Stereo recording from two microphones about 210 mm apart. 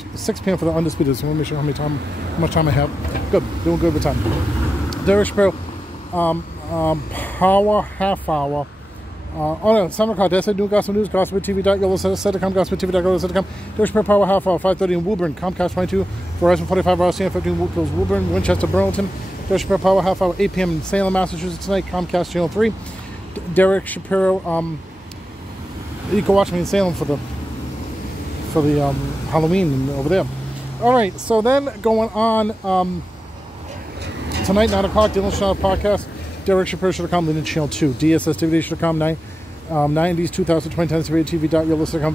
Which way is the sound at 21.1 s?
5° left (ahead or behind).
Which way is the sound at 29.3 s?
Centre (ahead or behind).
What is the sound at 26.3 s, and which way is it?
Speech, centre (ahead or behind).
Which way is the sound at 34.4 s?
Centre (ahead or behind).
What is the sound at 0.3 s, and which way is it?
Speech, centre (ahead or behind).